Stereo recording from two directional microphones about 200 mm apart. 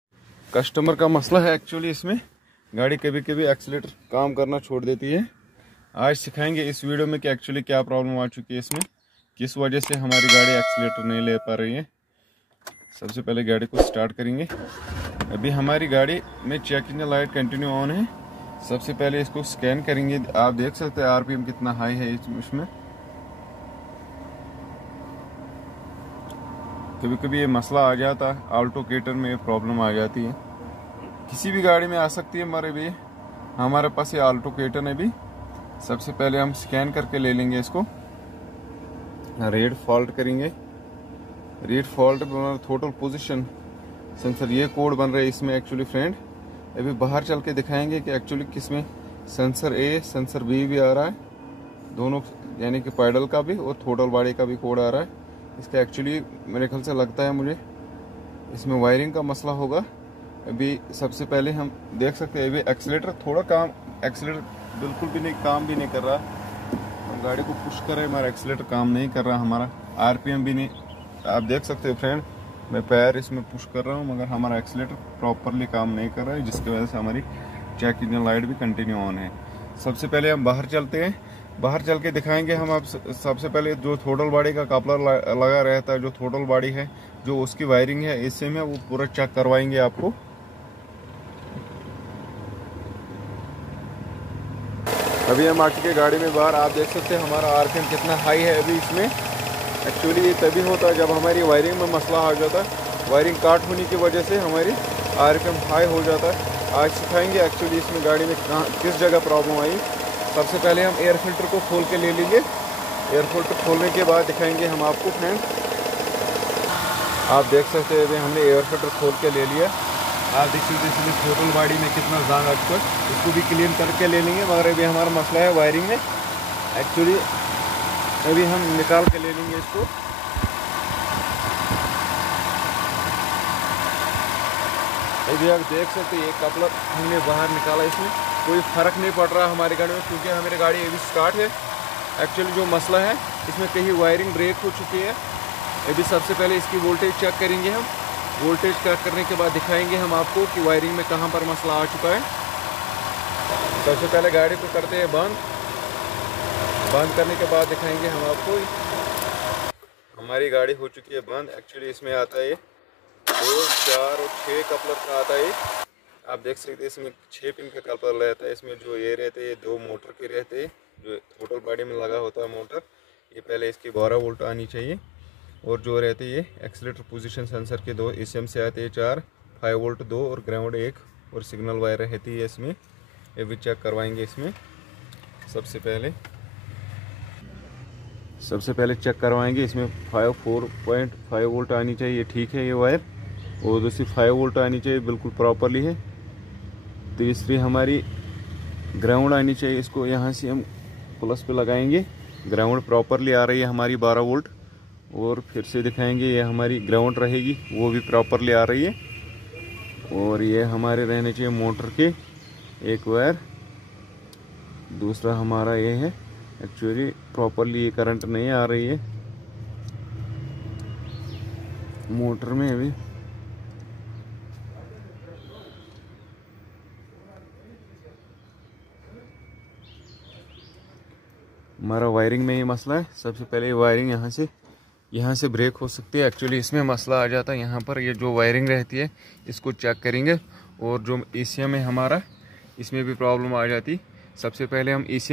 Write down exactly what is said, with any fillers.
Customer का मसला है एक्चुअली, इसमें गाड़ी कभी कभी एक्सीलेटर काम करना छोड़ देती है। आज सिखाएंगे इस वीडियो में कि एक्चुअली क्या प्रॉब्लम आ चुकी है इसमें, किस वजह से हमारी गाड़ी एक्सीलेटर नहीं ले पा रही है। सबसे पहले गाड़ी को स्टार्ट करेंगे। अभी हमारी गाड़ी में check engine light continue on है। सबसे पहले इसको स्कैन करेंगे। आप देख सकते हैं आरपीएम कितना हाई है इसमें। कभी कभी ये मसला आ जाता है, ऑल्टोकेटर में प्रॉब्लम आ जाती है, किसी भी गाड़ी में आ सकती है। हमारे भी हमारे पास ये ऑल्टोकेटर है भी। सबसे पहले हम स्कैन करके ले लेंगे इसको। रेड फॉल्ट करेंगे। Red fault total position sensor, ये कोड बन रहा है इसमें एक्चुअली फ्रेंड। अभी बाहर चल के दिखाएंगे कि एक्चुअली किसमें सेंसर ए सेंसर बी भी आ रहा है, दोनों यानी कि पैडल का भी और टोटल बॉडी का भी कोड आ रहा है। इसका एक्चुअली मेरे ख्याल से लगता है मुझे इसमें वायरिंग का मसला होगा। अभी सबसे पहले हम देख सकते हैं अभी एक्सीलेटर थोड़ा काम एक्सीलेटर बिल्कुल भी नहीं काम भी नहीं कर रहा। हम गाड़ी को पुश कर रहे हैं, हमारा एक्सीलेटर काम नहीं कर रहा, हमारा आरपीएम भी नहीं। आप देख सकते हो फ्रेंड, मैं पैर इसमें पुश कर रहा हूँ मगर हमारा एक्सीलेटर प्रॉपरली काम नहीं कर रहा है, जिसकी वजह से हमारी चेक इंजन लाइट भी कंटिन्यू ऑन है। सबसे पहले हम बाहर चलते हैं, बाहर चल के दिखाएंगे हम आप। सबसे पहले जो टोटल बॉडी का कपलर लगा रहता है, जो टोटल बॉडी है, जो उसकी वायरिंग है इससे में वो पूरा चेक करवाएंगे आपको। अभी हम आ चुके गाड़ी में बाहर। आप देख सकते हैं हमारा आरपीएम कितना हाई है अभी इसमें। एक्चुअली ये तभी होता है जब हमारी वायरिंग में मसला आ जाता है। वायरिंग काट होने की वजह से हमारी आरपीएम हाई हो जाता है। आज सिखाएंगे एक्चुअली इसमें गाड़ी में कहाँ किस जगह प्रॉब्लम आई। सबसे पहले हम एयर फिल्टर को खोल के ले लेंगे। एयर फिल्टर खोलने के बाद दिखाएंगे हम आपको फ्रेंड। आप देख सकते हैं हमने एयर फिल्टर खोल के ले लिया। आप देख सकते हैं इसमें टोटल बॉडी में कितना जान अटकर, इसको भी क्लीन करके ले लेंगे। मगर अभी हमारा मसला है वायरिंग में एक्चुअली, अभी हम निकाल के ले लेंगे इसको। अभी आप देख सकते हैं ये कपलर हमने बाहर निकाला। इसमें कोई फ़र्क नहीं पड़ रहा हमारी गाड़ी में, क्योंकि हमारी गाड़ी अभी स्टार्ट है। एक्चुअली जो मसला है इसमें कहीं वायरिंग ब्रेक हो चुकी है। अभी सबसे पहले इसकी वोल्टेज चेक करेंगे हम। वोल्टेज चेक करने के बाद दिखाएंगे हम आपको कि वायरिंग में कहाँ पर मसला आ चुका है। सबसे पहले गाड़ी को करते हैं बंद। बंद करने के बाद दिखाएंगे हम आपको। हमारी गाड़ी हो चुकी है बंद। एक्चुअली इसमें आता है दो चार और छः कपलर का आता है। आप देख सकते हैं इसमें छः पिन का कपलर रहता है। इसमें जो ये रहते हैं दो मोटर के रहते हैं, जो टोटल बॉडी में लगा होता है मोटर। ये पहले इसकी बारह वोल्ट आनी चाहिए। और जो रहते हैं ये एक्सीलेटर पोजीशन सेंसर के दो एसएम से आते हैं चार, फाइव वोल्ट दो और ग्राउंड एक, और सिग्नल वायर रहती है इसमें। ये भी चेक करवाएंगे इसमें। सबसे पहले सबसे पहले चेक करवाएंगे इसमें five four point five volt आनी चाहिए, ठीक है ये वायर। और दूसरी फाइव वोल्ट आनी चाहिए, बिल्कुल प्रॉपरली है। तीसरी हमारी ग्राउंड आनी चाहिए। इसको यहाँ से हम प्लस पे लगाएंगे, ग्राउंड प्रॉपरली आ रही है हमारी बारह वोल्ट। और फिर से दिखाएंगे ये हमारी ग्राउंड रहेगी, वो भी प्रॉपरली आ रही है। और ये हमारे रहने चाहिए मोटर के एक वायर। दूसरा हमारा ये है, एक्चुअली प्रॉपरली ये करंट नहीं आ रही है मोटर में अभी। हमारा वायरिंग में ये मसला है। सबसे पहले वायरिंग यहाँ से यहाँ से ब्रेक हो सकती है। एक्चुअली इसमें मसला आ जाता है यहाँ पर। ये जो वायरिंग रहती है इसको चेक करेंगे। और जो ईसीएम है हमारा, इसमें भी प्रॉब्लम आ जाती। सबसे पहले हम ईसीएम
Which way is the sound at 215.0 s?
15° left (ahead or behind).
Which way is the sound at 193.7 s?
25° left (ahead or behind).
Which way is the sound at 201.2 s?
25° left (ahead or behind).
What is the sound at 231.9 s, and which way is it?
Speech, 15° left (ahead or behind).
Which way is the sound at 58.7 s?
15° left (ahead or behind).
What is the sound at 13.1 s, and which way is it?
Speech, 5° left (ahead or behind).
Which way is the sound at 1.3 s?
5° left (ahead or behind).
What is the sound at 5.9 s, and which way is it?
Speech, 5° left (ahead or behind).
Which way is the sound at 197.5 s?
20° left (ahead or behind).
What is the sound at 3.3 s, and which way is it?
Speech, 25° left (ahead or behind).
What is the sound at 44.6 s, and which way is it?
Speech, 15° left (ahead or behind).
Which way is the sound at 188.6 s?
15° left (ahead or behind).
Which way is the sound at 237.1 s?
Centre (ahead or behind).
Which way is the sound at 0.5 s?
30° left (ahead or behind).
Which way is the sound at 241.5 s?
5° right (ahead or behind).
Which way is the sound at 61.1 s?
15° left (ahead or behind).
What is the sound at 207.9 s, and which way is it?
Speech, 10° left (ahead or behind).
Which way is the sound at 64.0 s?
Centre (ahead or behind).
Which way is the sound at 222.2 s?
20° left (ahead or behind).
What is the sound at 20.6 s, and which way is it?
Speech, 25° left (ahead or behind).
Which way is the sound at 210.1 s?
20° left (ahead or behind).